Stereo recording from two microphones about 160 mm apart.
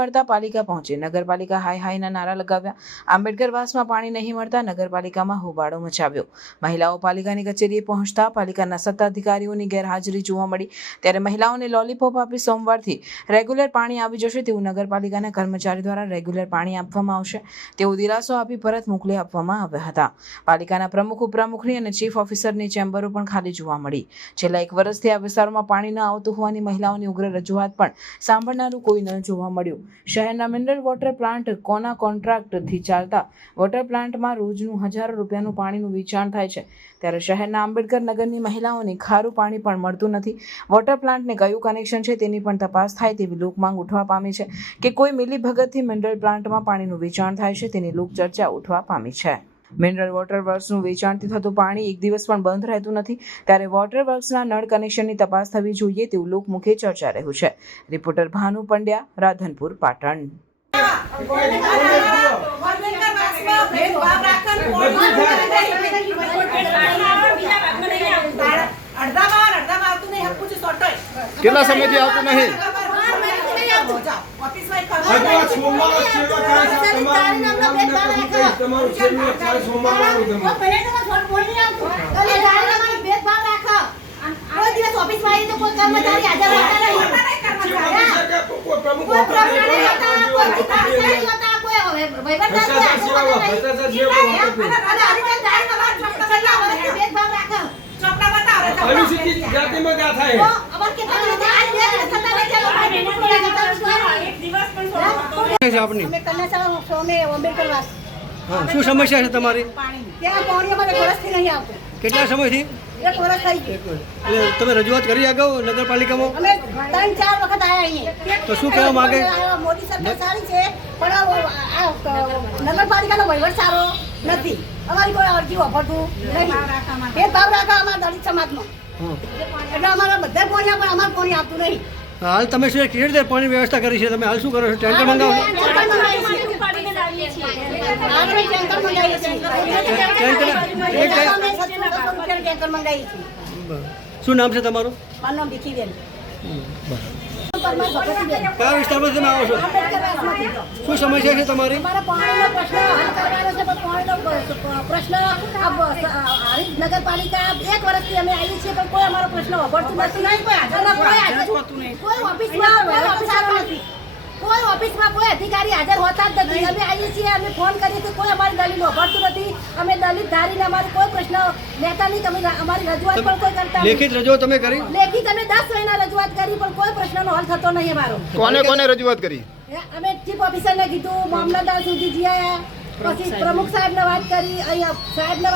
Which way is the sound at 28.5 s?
30° right (ahead or behind).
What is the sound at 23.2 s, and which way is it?
Speech, 10° right (ahead or behind).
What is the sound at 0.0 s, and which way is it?
Speech, 10° right (ahead or behind).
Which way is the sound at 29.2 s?
15° right (ahead or behind).